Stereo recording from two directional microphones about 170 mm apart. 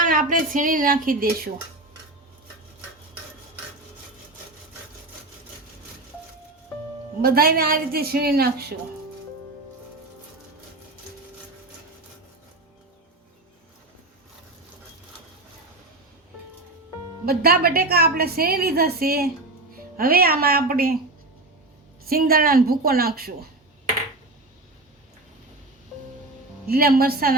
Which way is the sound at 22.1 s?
60° right (ahead or behind).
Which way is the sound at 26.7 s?
60° right (ahead or behind).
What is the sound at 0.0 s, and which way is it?
A woman's voice, 50° right (ahead or behind).